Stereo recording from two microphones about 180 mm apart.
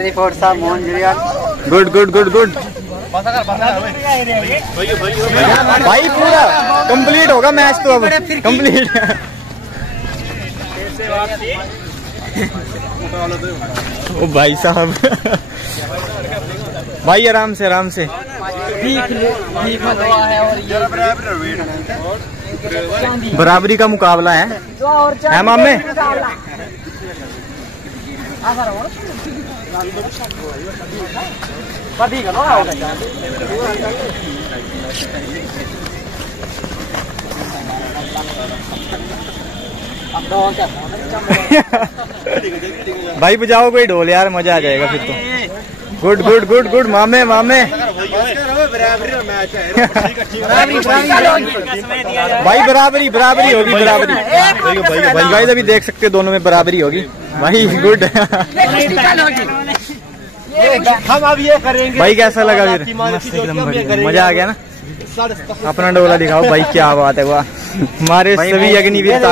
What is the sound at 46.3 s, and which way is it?
A man's voice, 10° right (ahead or behind).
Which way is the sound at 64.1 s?
15° right (ahead or behind).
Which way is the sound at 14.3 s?
30° right (ahead or behind).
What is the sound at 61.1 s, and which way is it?
A man's voice, 10° right (ahead or behind).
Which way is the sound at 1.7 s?
15° right (ahead or behind).